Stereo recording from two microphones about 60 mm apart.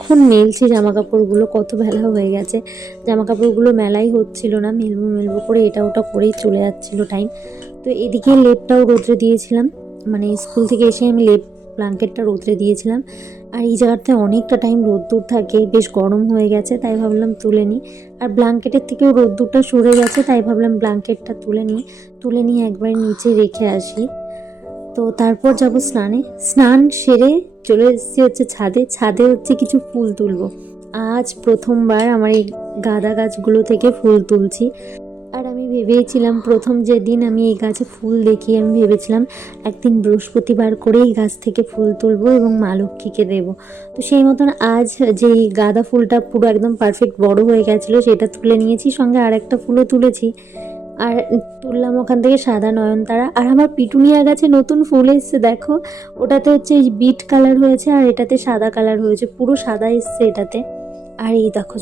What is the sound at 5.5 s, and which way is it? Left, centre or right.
Speech, right.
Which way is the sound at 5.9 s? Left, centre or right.
Right.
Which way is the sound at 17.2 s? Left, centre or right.
Right.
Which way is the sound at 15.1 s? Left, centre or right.
Right.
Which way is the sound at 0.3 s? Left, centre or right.
Right.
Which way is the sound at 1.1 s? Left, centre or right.
Right.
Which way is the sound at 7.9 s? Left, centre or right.
Right.